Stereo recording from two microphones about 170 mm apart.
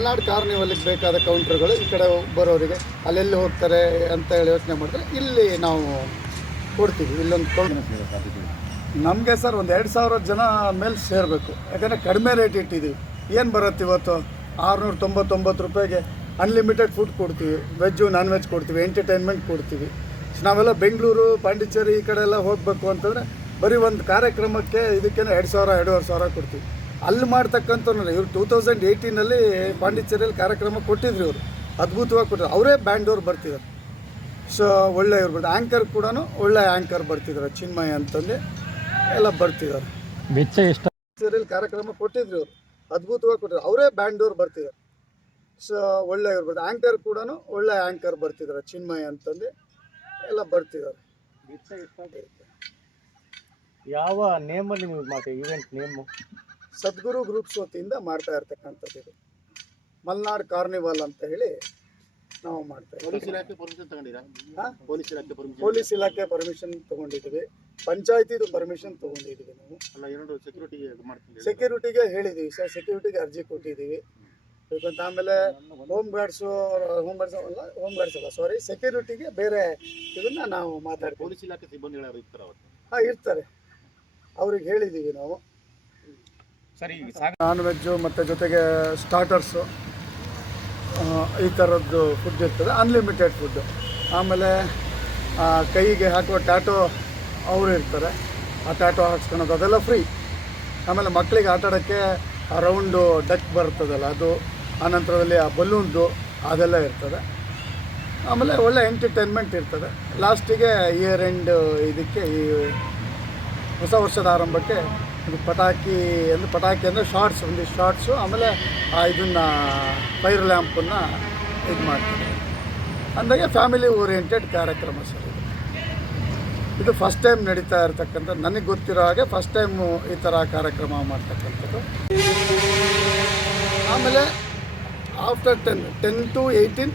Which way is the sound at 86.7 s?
90° left.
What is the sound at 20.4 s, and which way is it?
Speech, 10° left (ahead or behind).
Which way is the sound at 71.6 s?
Centre (ahead or behind).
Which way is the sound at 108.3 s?
5° left (ahead or behind).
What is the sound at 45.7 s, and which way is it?
Speech, 5° right (ahead or behind).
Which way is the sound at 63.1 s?
90° left.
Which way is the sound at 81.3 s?
85° left.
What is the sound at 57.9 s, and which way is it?
Speech, 5° right (ahead or behind).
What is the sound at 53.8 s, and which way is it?
Speech, 45° right (ahead or behind).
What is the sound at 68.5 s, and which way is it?
Speech, 5° left (ahead or behind).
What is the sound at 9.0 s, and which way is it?
Speech, 10° left (ahead or behind).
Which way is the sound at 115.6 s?
10° left (ahead or behind).